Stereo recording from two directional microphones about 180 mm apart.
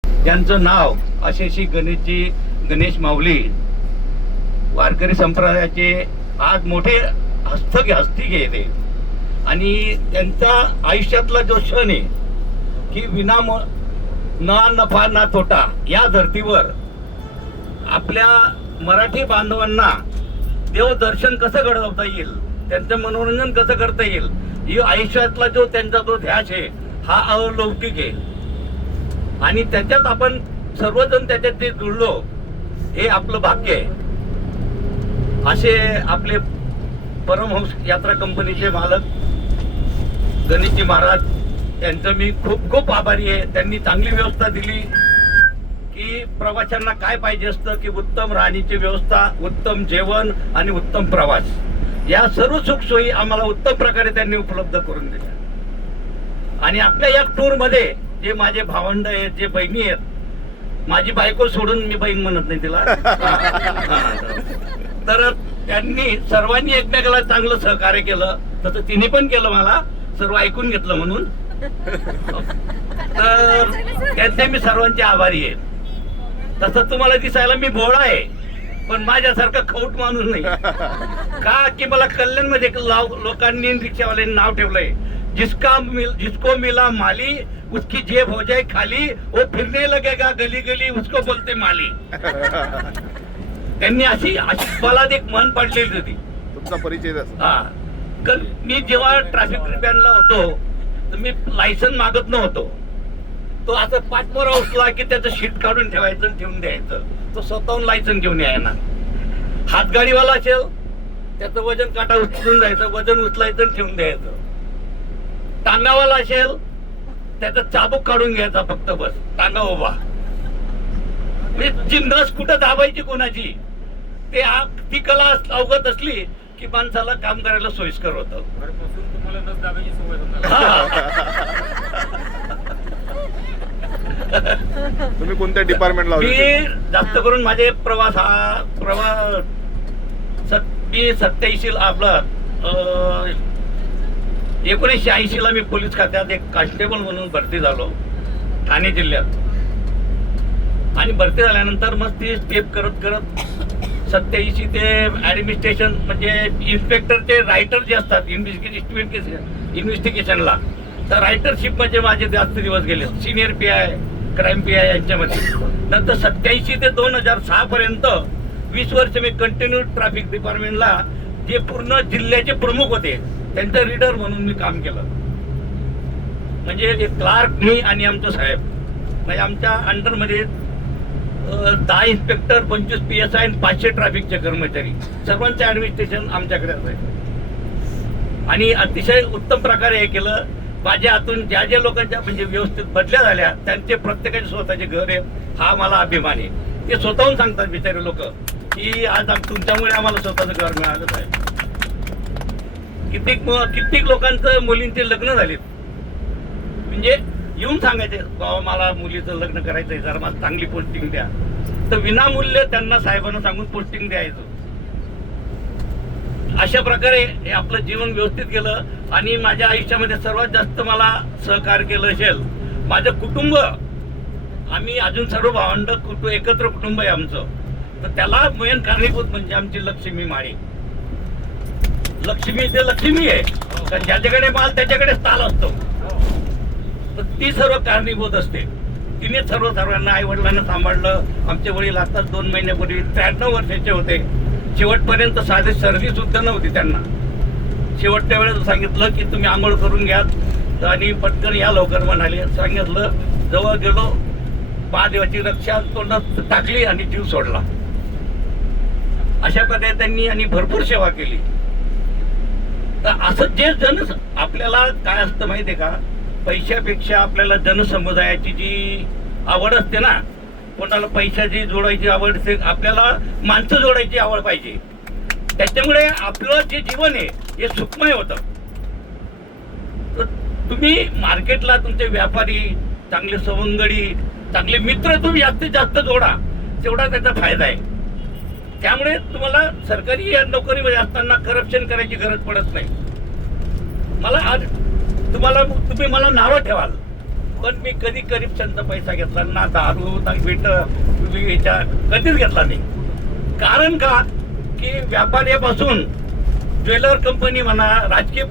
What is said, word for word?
ज्यांचं नाव असे श्री गणेशजी गणेश माऊली वारकरी संप्रदायाचे आज मोठे हस्तक हस्ती घेते आणि त्यांचा आयुष्यातला जो क्षण आहे की विना ना नफा ना तोटा या धर्तीवर आपल्या मराठी बांधवांना देव दर्शन कसं घडवता येईल, त्यांचं मनोरंजन कसं करता येईल, ही आयुष्यातला जो त्यांचा जो ध्यास आहे हा अलौकिक आहे आणि त्याच्यात आपण सर्वजण त्याच्यात ते जुळलो हे आपलं भाग्य आहे. असे आपले परमहंस यात्रा कंपनीचे मालक गणेशजी महाराज यांचं मी खूप खूप आभारी आहे. त्यांनी चांगली व्यवस्था दिली की प्रवाशांना काय पाहिजे असतं की उत्तम राहण्याची व्यवस्था, उत्तम जेवण आणि उत्तम प्रवास या सर्व सुखसोयी आम्हाला उत्तम प्रकारे त्यांनी उपलब्ध करून दिल्या. आणि आपल्या या टूरमध्ये जे माझे भावंड आहेत, जे बहिणी आहेत, माझी बायको सोडून मी बहीण म्हणत नाही तिला, तर त्यांनी सर्वांनी एकमेकाला चांगलं सहकार्य केलं. तसं तिने पण केलं, मला सर्व ऐकून घेतलं म्हणून. तर त्यांचे मी सर्वांचे आभारी आहे. तसं तुम्हाला दिसायला मी भोळा आहे पण माझ्यासारखा खौट माणूस नाही. का की मला कल्याणमध्ये लोकांनी रिक्षावाल्यांनी नाव ठेवलंय, जिसका मिल जिसको मिला माली उसकी जेब हो जाए खाली, वो फिरने लगेगा गली गली उसको बोलते माली. त्यांनी अशी अशी मला एक मन पडलेली होती. तुमचा परिचय हा मी जेव्हा ट्रॅफिक रिबॅनला होतो तर मी लायसन मागत नव्हतो. तो असं पाठमोरा उचला की त्याचं शीट काढून ठेवायचं आणि ठेवून द्यायचं. तो स्वतःहून लायसन घेऊन यायना. हातगाडीवाला असेल त्याचं वजन काटा उचलून जायचं, वजन उचलायचं आणि ठेवून द्यायचं. टांगावाला असेल त्याचा चाबूक काढून घ्यायचा फक्त, बस टांगा उभा. जी नस कुठं दाबायची कोणाची ते ती कला अवगत असली की माणसाला काम करायला सोयीस्कर होतं. तुम्ही कोणत्या डिपार्टमेंटला? मी जास्त करून माझे प्रवास हा प्रवास मी सत्याऐंशी आपला एकोणीसशे ऐंशी ला मी पोलीस खात्यात एक कॉन्स्टेबल म्हणून भरती झालो ठाणे जिल्ह्यात. आणि भरती झाल्यानंतर मग ती स्टेप करत करत सत्याऐंशी ते ऍडमिनिस्ट्रेशन म्हणजे इन्स्पेक्टरचे रायटर जे असतात इन्व्हेस्टिगेशन इन्व्हेस्टिगेशनला, तर रायटरशिपमध्ये माझे जास्त दिवस गेले, senior P I, crime P I यांच्यामध्ये. नंतर सत्याऐंशी ते दोन हजार सहा पर्यंत वीस वर्ष मी कंटिन्यू ट्रॅफिक डिपार्टमेंटला, जे पूर्ण जिल्ह्याचे प्रमुख होते त्यांचं रीडर म्हणून मी काम केलं. म्हणजे एक क्लार्क मी आणि आमचं साहेब, म्हणजे आमच्या अंडरमध्ये दहा इन्स्पेक्टर, पंचवीस पी एस आय आणि पाचशे ट्रॅफिकचे कर्मचारी, सर्वांचे ॲडमिनिस्ट्रेशन आमच्याकडे आहे. आणि अतिशय उत्तम प्रकारे हे केलं. माझ्या हातून ज्या ज्या लोकांच्या म्हणजे व्यवस्थित बदल्या झाल्या त्यांचे प्रत्येकाचे स्वतःचे घर आहेत, हा मला अभिमान आहे. ते स्वतःहून सांगतात बिचारे लोक की आज तुमच्यामुळे आम्हाला स्वतःचं घर मिळालं आहे. कित्येक कित्येक लोकांचं मुलींचे लग्न झालेत, म्हणजे येऊन सांगायचे बाबा मला मुलीचं लग्न करायचं आहे, जरा मला चांगली पोस्टिंग द्या, तर विनामूल्य त्यांना साहेबांना सांगून पोस्टिंग द्यायचं. अशा प्रकारे हे आपलं जीवन व्यवस्थित केलं. आणि माझ्या आयुष्यामध्ये सर्वात जास्त मला सहकार्य केलं असेल माझं कुटुंब. आम्ही अजून सर्व भावंड कुटुंब एकत्र कुटुंब आहे आमचं, तर त्याला मेन कारणीभूत म्हणजे आमची लक्ष्मी माळी. लक्ष्मी ते लक्ष्मी आहे, कारण ज्याच्याकडे माल त्याच्याकडेच ताल असतो, तर ती सर्व कारणीभूत असते. तिने सर्व सर्वांना आई वडिलांना सांभाळलं. आमचे वडील आताच दोन महिन्यापूर्वी त्र्याण्णव वर्षाचे होते. शेवटपर्यंत साधी सर्दी सुद्धा नव्हती त्यांना. शेवटच्या वेळेस सांगितलं की तुम्ही आंघोळ करून घ्या आणि पटकन या लवकर म्हणाले. सांगितलं, जवळ गेलो, महादेवाची रक्षा तोंडात टाकली आणि जीव सोडला. अशा प्रकारे त्यांनी आणि भरपूर सेवा केली. तर असं जे जन आपल्याला काय असतं माहिती आहे का, पैशापेक्षा आपल्याला जनसमुदायाची जी आवड असते ना, कोणाला पैशाची जोडायची आवड असते, आपल्याला माणसं जोडायची आवड पाहिजे. त्याच्यामुळे आपलं जे जीवन आहे हे सुखमय होतं. तर तुम्ही मार्केटला तुमचे व्यापारी, चांगले सवंगडी, चांगले मित्र तुम्ही जास्तीत जास्त जोडा, तेवढा त्याचा फायदा आहे. त्यामुळे तुम्हाला सरकारी या नोकरीमध्ये असताना करप्शन करायची गरज पडत नाही. मला आज तुम्हाला तुम्ही मला नावं ठेवाल, पण मी कधी करप्शनचा पैसा घेतला ना, दारू ना भेट कधीच घेतला नाही. कारण का की व्यापाऱ्यापासून ज्वेलर कंपनी म्हणा, राजकीय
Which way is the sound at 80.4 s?
10° left (ahead or behind).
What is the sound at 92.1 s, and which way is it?
A man's voice, 15° left (ahead or behind).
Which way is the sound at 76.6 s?
45° left (ahead or behind).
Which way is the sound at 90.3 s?
45° left (ahead or behind).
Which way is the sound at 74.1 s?
45° left (ahead or behind).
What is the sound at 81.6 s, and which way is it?
A man's voice, 45° left (ahead or behind).